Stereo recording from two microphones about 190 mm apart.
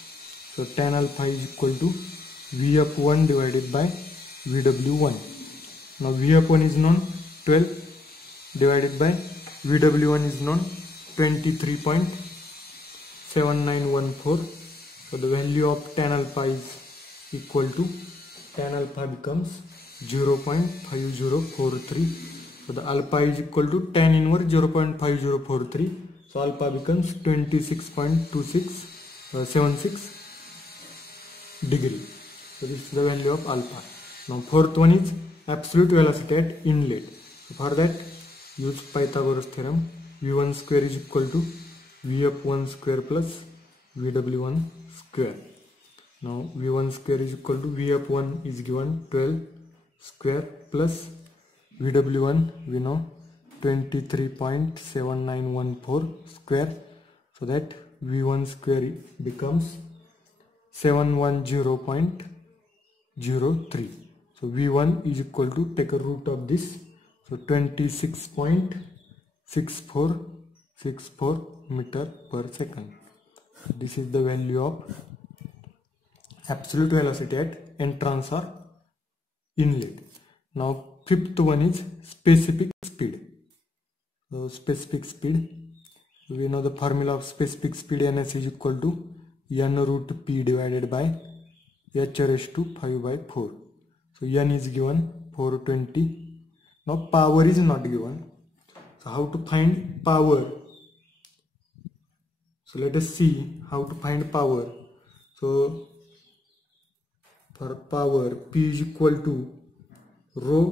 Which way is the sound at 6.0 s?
35° left (ahead or behind).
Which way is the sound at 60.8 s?
30° left (ahead or behind).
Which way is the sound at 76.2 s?
25° left (ahead or behind).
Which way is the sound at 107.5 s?
20° left (ahead or behind).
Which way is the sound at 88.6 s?
25° left (ahead or behind).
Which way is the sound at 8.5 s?
30° left (ahead or behind).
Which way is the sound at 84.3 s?
25° left (ahead or behind).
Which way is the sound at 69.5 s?
30° left (ahead or behind).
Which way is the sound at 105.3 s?
25° left (ahead or behind).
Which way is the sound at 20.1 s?
30° left (ahead or behind).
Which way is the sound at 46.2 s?
30° left (ahead or behind).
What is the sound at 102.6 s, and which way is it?
Speech, 25° left (ahead or behind).